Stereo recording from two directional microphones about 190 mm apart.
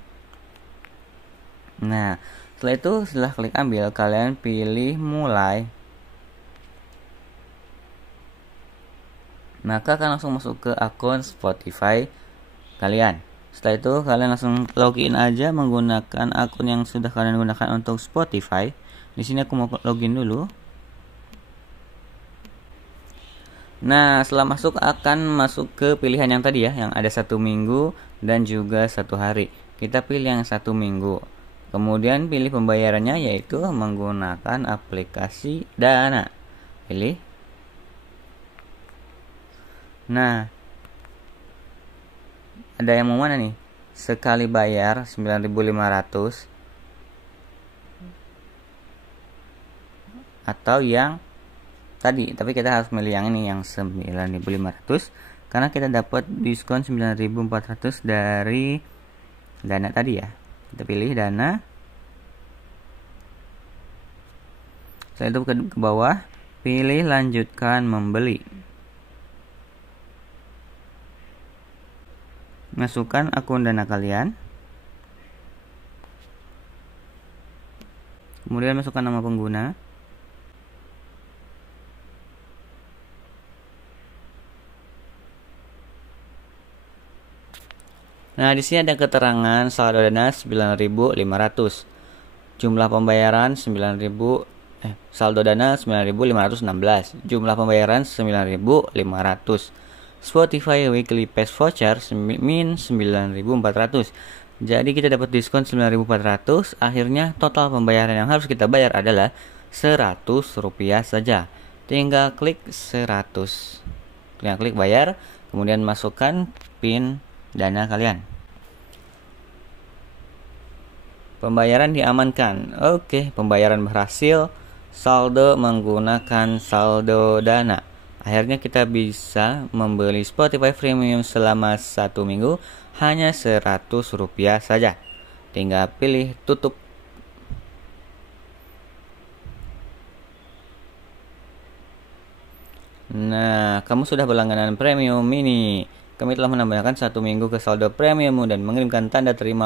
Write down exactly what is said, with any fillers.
Nah, setelah itu setelah klik ambil, kalian pilih mulai. Maka akan langsung masuk ke akun Spotify kalian. Setelah itu kalian langsung login aja menggunakan akun yang sudah kalian gunakan untuk Spotify. Di sini aku mau login dulu. Nah, setelah masuk akan masuk ke pilihan yang tadi ya, yang ada satu minggu dan juga satu hari. Kita pilih yang satu minggu. Kemudian pilih pembayarannya yaitu menggunakan aplikasi Dana. Pilih. Nah, ada yang mau mana nih? Sekali bayar sembilan ribu lima ratus atau yang tadi, tapi kita harus milih yang ini, yang sembilan ribu lima ratus karena kita dapat diskon sembilan ribu empat ratus dari Dana tadi ya. Kita pilih Dana. Setelah itu ke, ke bawah, pilih lanjutkan membeli. Masukkan akun Dana kalian. Kemudian masukkan nama pengguna. Nah, di sini ada keterangan saldo Dana sembilan ribu lima ratus. Jumlah pembayaran sembilan ribu eh saldo Dana sembilan ribu lima ratus enam belas. Jumlah pembayaran sembilan ribu lima ratus. Spotify Weekly Pass Voucher min sembilan ribu empat ratus. Jadi kita dapat diskon sembilan ribu empat ratus. Akhirnya total pembayaran yang harus kita bayar adalah seratus rupiah saja. Tinggal klik seratus. Tinggal klik bayar, kemudian masukkan PIN Dana kalian. Pembayaran diamankan. Oke, pembayaran berhasil. Saldo menggunakan saldo Dana. Akhirnya kita bisa membeli Spotify Premium selama satu minggu hanya seratus rupiah saja. Tinggal pilih tutup. Nah, kamu sudah berlangganan Premium ini. Kami telah menambahkan satu minggu ke saldo premiummu dan mengirimkan tanda terima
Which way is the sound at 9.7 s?
20° right (ahead or behind).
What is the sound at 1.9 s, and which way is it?
Speech, 20° right (ahead or behind).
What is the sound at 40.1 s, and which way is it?
Speech, 20° right (ahead or behind).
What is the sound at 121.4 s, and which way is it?
Speech, 35° right (ahead or behind).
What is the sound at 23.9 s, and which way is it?
Speech, 25° right (ahead or behind).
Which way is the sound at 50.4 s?
20° right (ahead or behind).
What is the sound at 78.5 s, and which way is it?
Speech, 10° right (ahead or behind).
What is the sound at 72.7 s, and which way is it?
Speech, centre (ahead or behind).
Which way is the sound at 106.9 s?
40° right (ahead or behind).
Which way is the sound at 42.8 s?
15° right (ahead or behind).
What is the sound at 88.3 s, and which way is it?
Speech, 40° right (ahead or behind).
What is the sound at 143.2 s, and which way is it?
Speech, 35° right (ahead or behind).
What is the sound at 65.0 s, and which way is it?
Speech, 15° right (ahead or behind).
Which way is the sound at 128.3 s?
40° right (ahead or behind).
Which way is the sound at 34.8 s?
25° right (ahead or behind).